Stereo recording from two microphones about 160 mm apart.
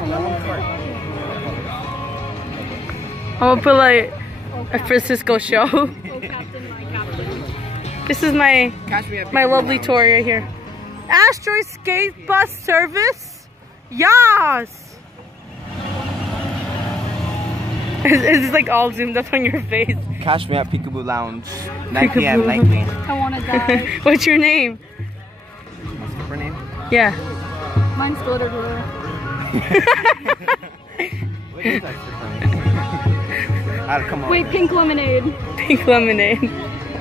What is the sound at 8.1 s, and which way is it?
Speech, centre (ahead or behind).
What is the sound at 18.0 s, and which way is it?
Speech, 20° right (ahead or behind).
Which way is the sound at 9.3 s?
15° right (ahead or behind).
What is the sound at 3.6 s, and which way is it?
Speech, 10° right (ahead or behind).